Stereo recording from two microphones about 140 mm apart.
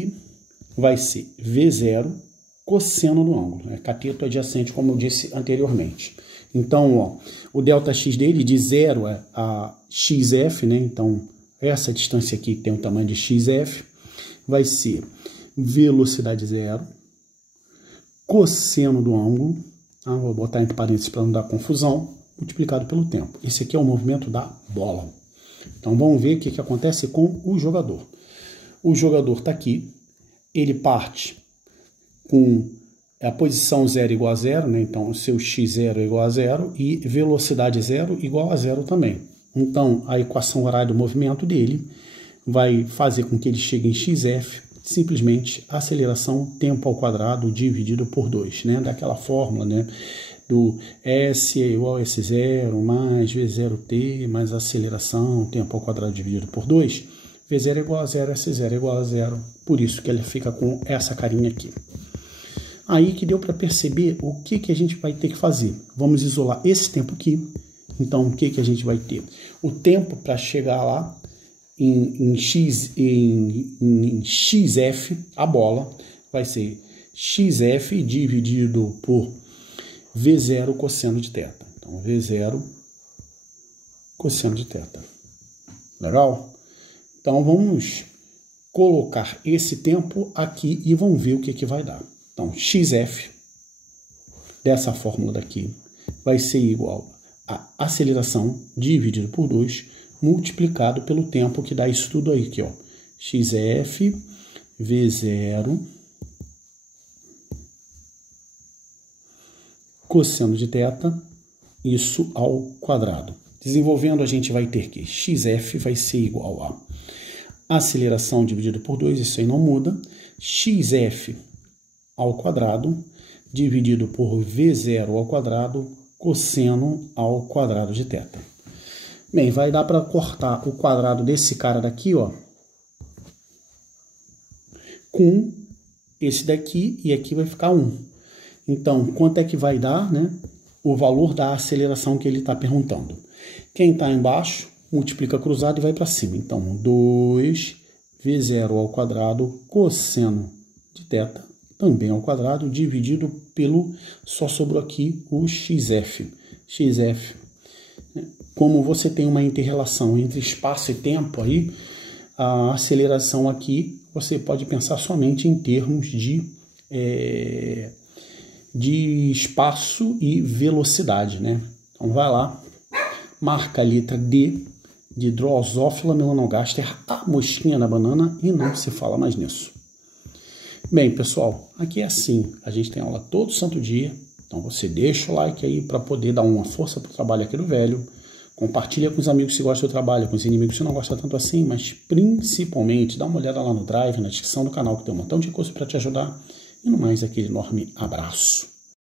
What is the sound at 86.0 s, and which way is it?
Speech, 35° right (ahead or behind).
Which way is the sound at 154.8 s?
45° right (ahead or behind).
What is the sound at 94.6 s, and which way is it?
Speech, 40° right (ahead or behind).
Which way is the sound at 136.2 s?
50° right (ahead or behind).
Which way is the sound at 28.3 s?
50° right (ahead or behind).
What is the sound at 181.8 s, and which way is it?
Speech, 45° right (ahead or behind).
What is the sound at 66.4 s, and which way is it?
Speech, 30° right (ahead or behind).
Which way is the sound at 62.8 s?
35° right (ahead or behind).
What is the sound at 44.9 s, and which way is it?
Speech, 35° right (ahead or behind).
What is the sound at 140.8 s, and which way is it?
Speech, 50° right (ahead or behind).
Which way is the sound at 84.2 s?
50° right (ahead or behind).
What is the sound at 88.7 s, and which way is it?
Speech, 45° right (ahead or behind).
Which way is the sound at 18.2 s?
25° right (ahead or behind).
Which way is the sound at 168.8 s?
35° right (ahead or behind).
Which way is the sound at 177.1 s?
40° right (ahead or behind).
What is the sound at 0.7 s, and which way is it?
Speech, 50° right (ahead or behind).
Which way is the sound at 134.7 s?
50° right (ahead or behind).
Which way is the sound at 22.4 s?
30° right (ahead or behind).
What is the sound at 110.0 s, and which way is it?
Speech, 40° right (ahead or behind).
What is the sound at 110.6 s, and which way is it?
Speech, 40° right (ahead or behind).